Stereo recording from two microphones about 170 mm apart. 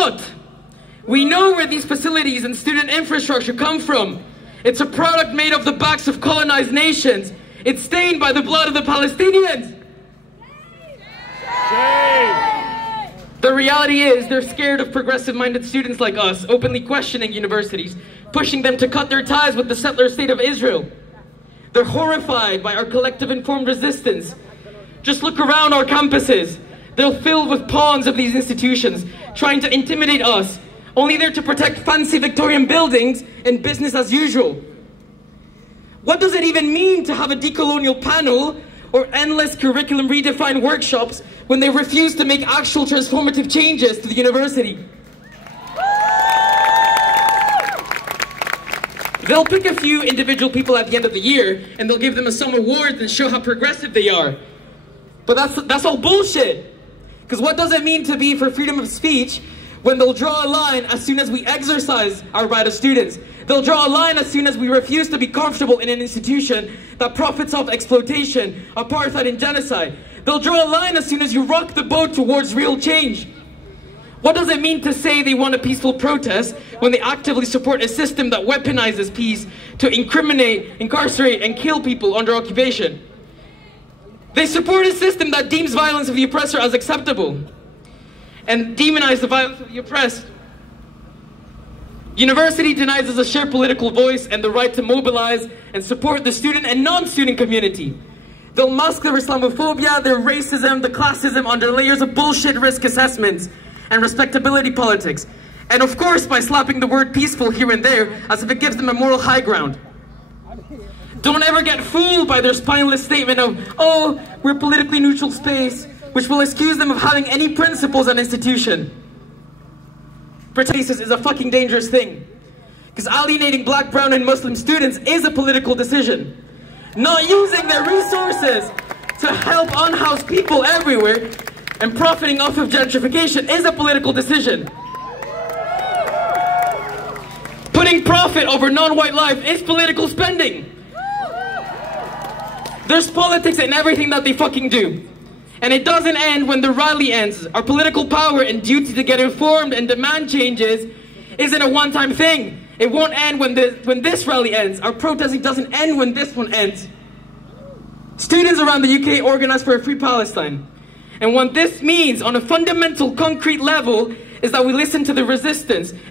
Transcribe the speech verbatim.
We know where these facilities and student infrastructure come from. It's a product made of the backs of colonized nations. It's stained by the blood of the Palestinians. Shame. The reality is they're scared of progressive-minded students like us, openly questioning universities, pushing them to cut their ties with the settler state of Israel. They're horrified by our collective informed resistance. Just look around our campuses. They're filled with pawns of these institutions, trying to intimidate us, only there to protect fancy Victorian buildings and business as usual. What does it even mean to have a decolonial panel or endless curriculum redefined workshops when they refuse to make actual transformative changes to the university? They'll pick a few individual people at the end of the year and they'll give them some awards and show how progressive they are. But that's, that's all bullshit. Because what does it mean to be for freedom of speech when they'll draw a line as soon as we exercise our right as students? They'll draw a line as soon as we refuse to be comfortable in an institution that profits off exploitation, apartheid, and genocide. They'll draw a line as soon as you rock the boat towards real change. What does it mean to say they want a peaceful protest when they actively support a system that weaponizes peace to incriminate, incarcerate, and kill people under occupation? They support a system that deems violence of the oppressor as acceptable and demonize the violence of the oppressed. University denies us a shared political voice and the right to mobilize and support the student and non-student community. They'll mask their Islamophobia, their racism, the classism under layers of bullshit risk assessments and respectability politics. And of course by slapping the word peaceful here and there as if it gives them a moral high ground. Don't ever get fooled by their spineless statement of, oh, we're a politically neutral space, which will excuse them of having any principles and institution. Protest is a fucking dangerous thing. Because alienating black, brown, and Muslim students is a political decision. Not using their resources to help unhoused people everywhere and profiting off of gentrification is a political decision. Putting profit over non-white life is political spending. There's politics in everything that they fucking do. And it doesn't end when the rally ends. Our political power and duty to get informed and demand changes isn't a one-time thing. It won't end when this, when this rally ends. Our protesting doesn't end when this one ends. Students around the U K organize for a free Palestine. And what this means on a fundamental, concrete level is that we listen to the resistance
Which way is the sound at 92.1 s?
5° left (ahead or behind).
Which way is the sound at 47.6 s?
15° left (ahead or behind).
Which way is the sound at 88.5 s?
5° left (ahead or behind).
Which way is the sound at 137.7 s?
5° left (ahead or behind).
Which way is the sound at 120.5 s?
15° left (ahead or behind).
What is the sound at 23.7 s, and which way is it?
A man's voice, 10° left (ahead or behind).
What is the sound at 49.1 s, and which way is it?
A man's voice, 10° left (ahead or behind).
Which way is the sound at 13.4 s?
10° left (ahead or behind).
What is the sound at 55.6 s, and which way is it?
A man's voice, 5° left (ahead or behind).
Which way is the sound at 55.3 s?
15° right (ahead or behind).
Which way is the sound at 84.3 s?
Centre (ahead or behind).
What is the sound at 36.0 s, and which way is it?
A man's voice, 15° left (ahead or behind).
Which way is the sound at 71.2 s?
15° left (ahead or behind).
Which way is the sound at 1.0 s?
10° left (ahead or behind).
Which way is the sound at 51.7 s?
55° left (ahead or behind).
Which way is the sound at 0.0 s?
10° left (ahead or behind).